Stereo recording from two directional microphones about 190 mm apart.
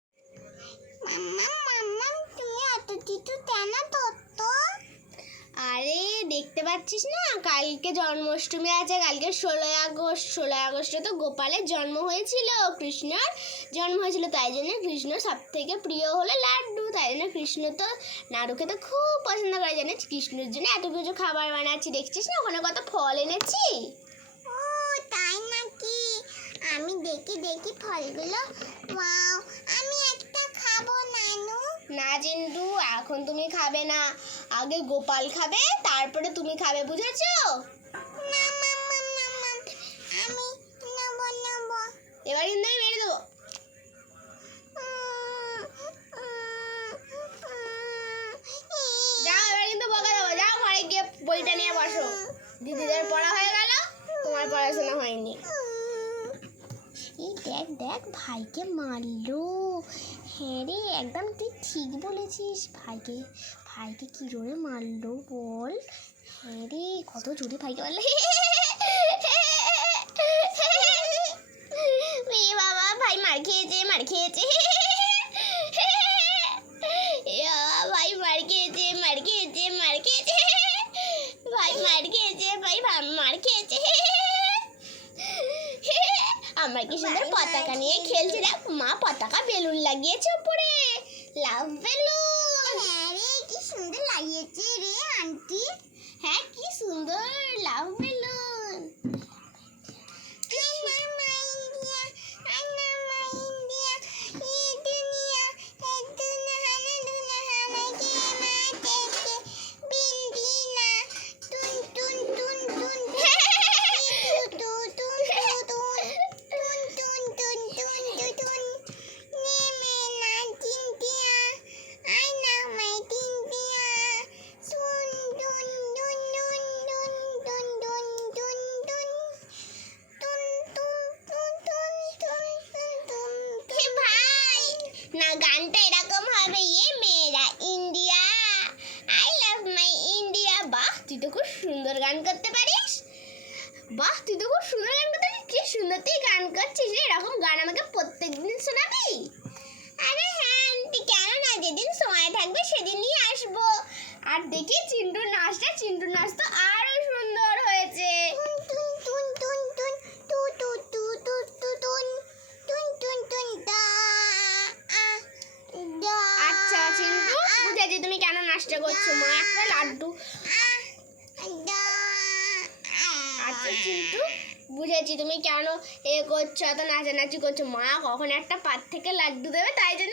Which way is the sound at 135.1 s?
45° left (ahead or behind).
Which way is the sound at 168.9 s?
25° left (ahead or behind).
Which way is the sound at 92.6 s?
20° left (ahead or behind).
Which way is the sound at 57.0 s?
20° left (ahead or behind).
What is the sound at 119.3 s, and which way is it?
Baby cry, 45° left (ahead or behind).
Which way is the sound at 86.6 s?
30° left (ahead or behind).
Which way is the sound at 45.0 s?
20° left (ahead or behind).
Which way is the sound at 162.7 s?
25° left (ahead or behind).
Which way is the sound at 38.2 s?
25° left (ahead or behind).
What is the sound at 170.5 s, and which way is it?
Babbling, 25° left (ahead or behind).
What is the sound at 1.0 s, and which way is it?
Babbling, 35° left (ahead or behind).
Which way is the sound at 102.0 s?
25° left (ahead or behind).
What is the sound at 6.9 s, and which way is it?
A child's voice, 30° left (ahead or behind).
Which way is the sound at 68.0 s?
20° left (ahead or behind).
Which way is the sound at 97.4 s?
30° left (ahead or behind).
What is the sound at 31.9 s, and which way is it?
A child's voice, 45° left (ahead or behind).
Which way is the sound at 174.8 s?
40° left (ahead or behind).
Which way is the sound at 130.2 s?
45° left (ahead or behind).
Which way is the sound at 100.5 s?
25° left (ahead or behind).